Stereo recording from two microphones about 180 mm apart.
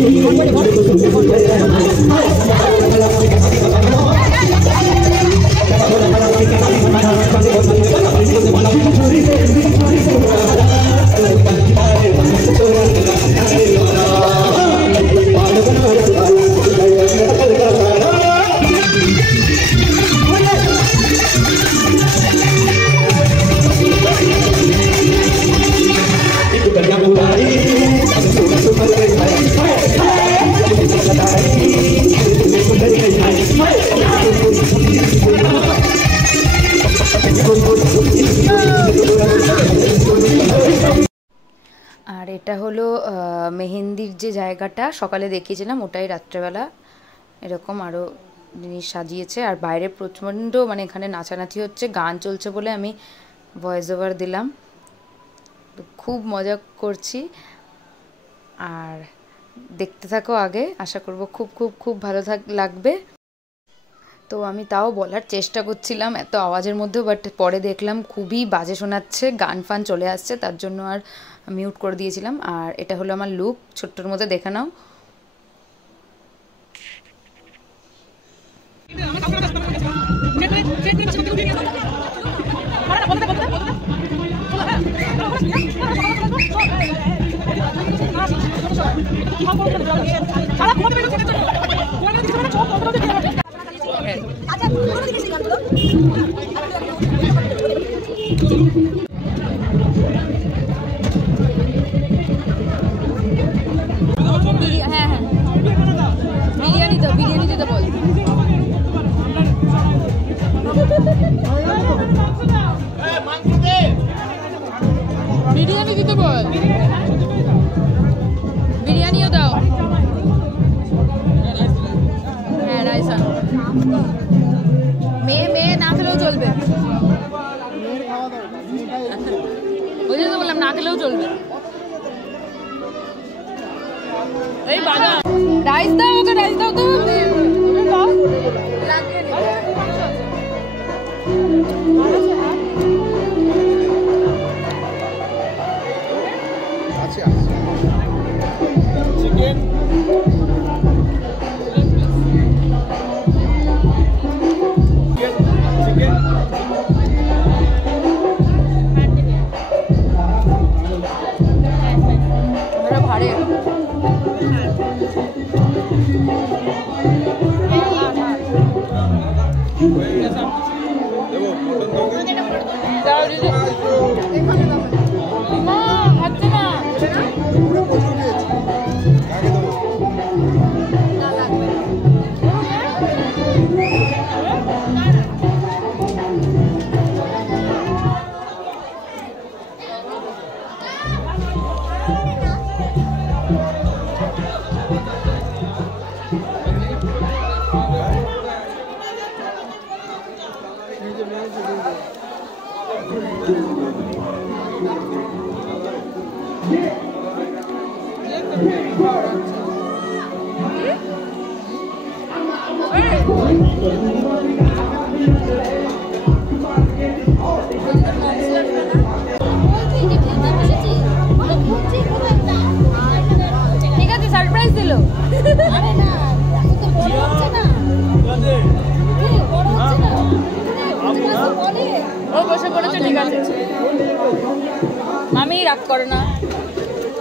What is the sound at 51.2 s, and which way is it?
A woman's voice, 20° right (ahead or behind).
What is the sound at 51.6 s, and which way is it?
A woman's voice, centre (ahead or behind).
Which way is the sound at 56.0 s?
Centre (ahead or behind).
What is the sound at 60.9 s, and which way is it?
Speech, 5° right (ahead or behind).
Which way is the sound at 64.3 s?
5° left (ahead or behind).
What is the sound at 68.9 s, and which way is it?
A woman's voice, 15° right (ahead or behind).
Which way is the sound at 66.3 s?
5° left (ahead or behind).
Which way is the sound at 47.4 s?
Centre (ahead or behind).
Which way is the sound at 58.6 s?
5° right (ahead or behind).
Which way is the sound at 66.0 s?
15° right (ahead or behind).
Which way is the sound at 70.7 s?
Centre (ahead or behind).